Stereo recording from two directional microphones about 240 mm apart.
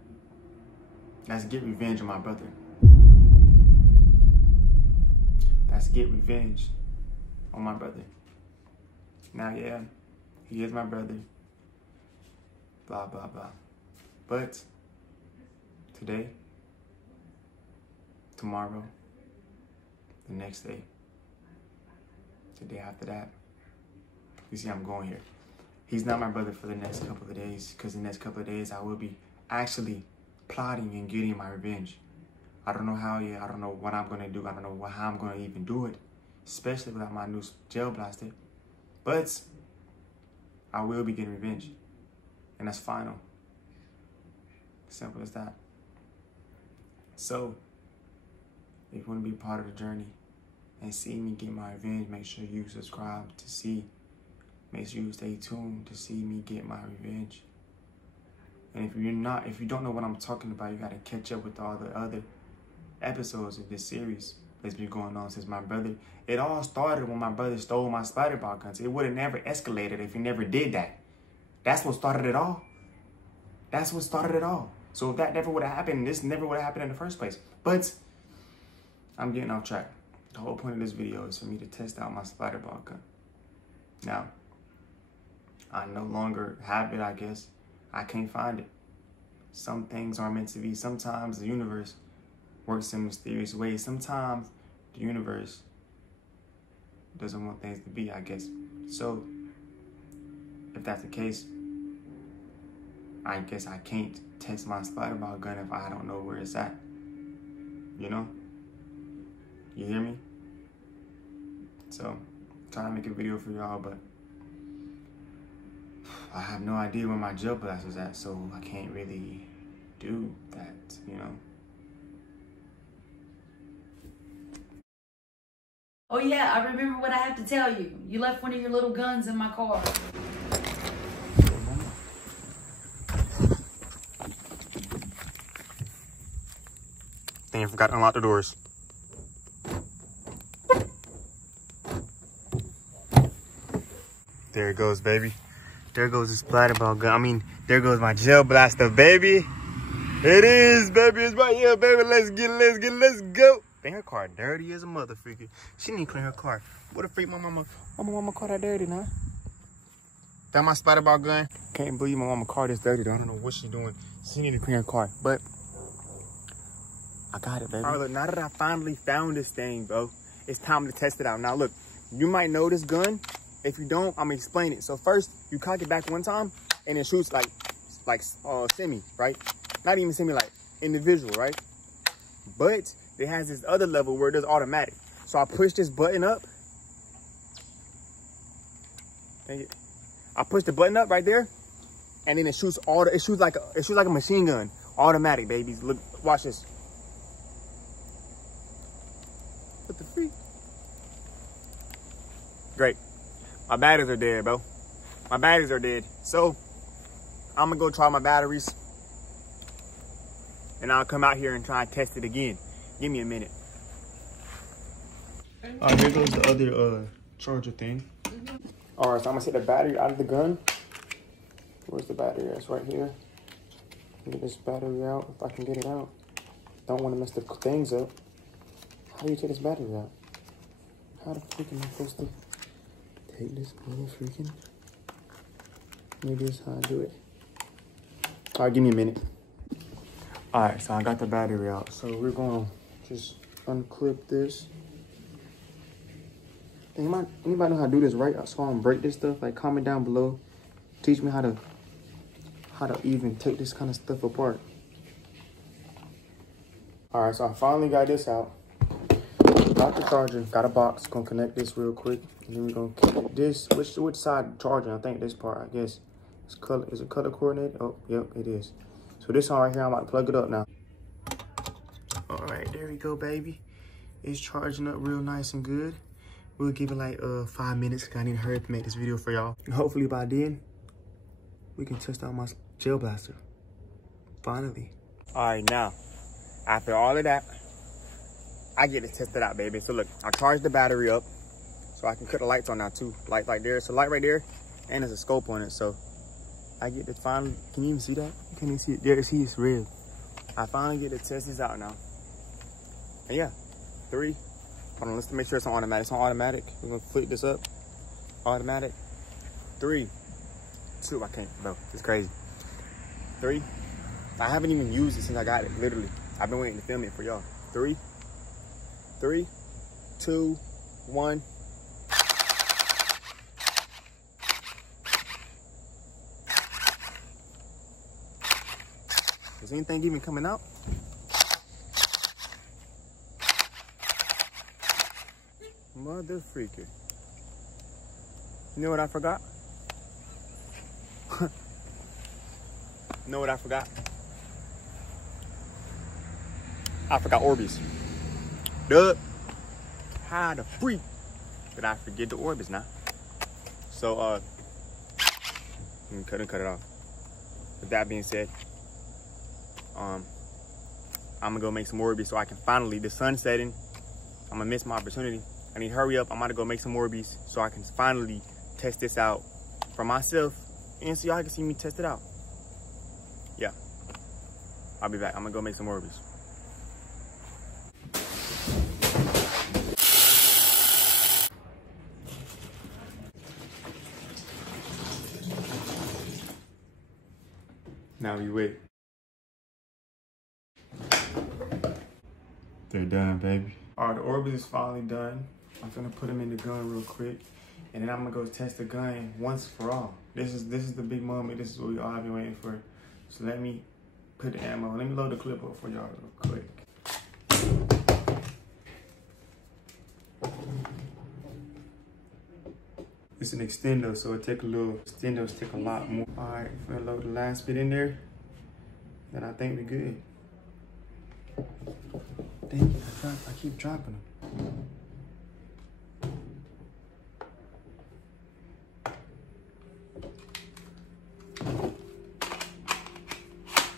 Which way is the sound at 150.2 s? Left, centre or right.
Centre.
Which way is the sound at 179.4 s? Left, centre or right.
Centre.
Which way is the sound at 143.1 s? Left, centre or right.
Centre.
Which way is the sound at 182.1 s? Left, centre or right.
Centre.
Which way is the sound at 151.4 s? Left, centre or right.
Centre.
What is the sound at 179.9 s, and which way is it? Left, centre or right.
Speech, centre.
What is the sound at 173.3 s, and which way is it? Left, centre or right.
Cricket, centre.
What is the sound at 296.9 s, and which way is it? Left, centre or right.
Speech, centre.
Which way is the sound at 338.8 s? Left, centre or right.
Centre.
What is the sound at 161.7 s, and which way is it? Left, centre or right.
Speech, centre.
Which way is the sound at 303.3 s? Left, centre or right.
Centre.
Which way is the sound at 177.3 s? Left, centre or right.
Centre.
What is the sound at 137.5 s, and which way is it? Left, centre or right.
Speech, centre.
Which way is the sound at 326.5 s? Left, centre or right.
Centre.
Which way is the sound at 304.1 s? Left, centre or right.
Centre.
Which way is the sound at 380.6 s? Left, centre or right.
Centre.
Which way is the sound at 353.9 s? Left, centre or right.
Centre.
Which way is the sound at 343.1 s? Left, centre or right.
Centre.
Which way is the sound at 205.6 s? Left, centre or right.
Centre.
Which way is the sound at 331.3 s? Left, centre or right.
Centre.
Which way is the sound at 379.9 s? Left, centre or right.
Centre.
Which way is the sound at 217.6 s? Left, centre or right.
Centre.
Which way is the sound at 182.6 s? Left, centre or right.
Centre.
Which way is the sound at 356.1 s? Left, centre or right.
Centre.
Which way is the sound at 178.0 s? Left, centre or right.
Centre.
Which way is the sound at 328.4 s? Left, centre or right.
Centre.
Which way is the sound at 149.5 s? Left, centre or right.
Right.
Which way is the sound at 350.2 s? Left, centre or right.
Centre.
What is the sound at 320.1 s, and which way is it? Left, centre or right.
Speech, centre.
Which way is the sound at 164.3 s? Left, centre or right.
Right.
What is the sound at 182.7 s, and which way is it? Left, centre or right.
Speech, centre.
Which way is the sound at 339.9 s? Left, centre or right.
Centre.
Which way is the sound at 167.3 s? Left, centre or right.
Centre.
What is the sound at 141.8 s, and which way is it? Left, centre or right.
Insect, centre.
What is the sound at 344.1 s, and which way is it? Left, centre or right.
Cricket, centre.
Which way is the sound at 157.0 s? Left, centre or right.
Centre.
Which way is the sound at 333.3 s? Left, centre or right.
Centre.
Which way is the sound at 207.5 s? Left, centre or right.
Centre.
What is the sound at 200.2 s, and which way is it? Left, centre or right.
Cricket, centre.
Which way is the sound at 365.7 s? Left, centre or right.
Centre.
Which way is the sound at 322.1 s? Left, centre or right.
Centre.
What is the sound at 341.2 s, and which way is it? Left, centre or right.
Cricket, centre.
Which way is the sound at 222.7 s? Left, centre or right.
Centre.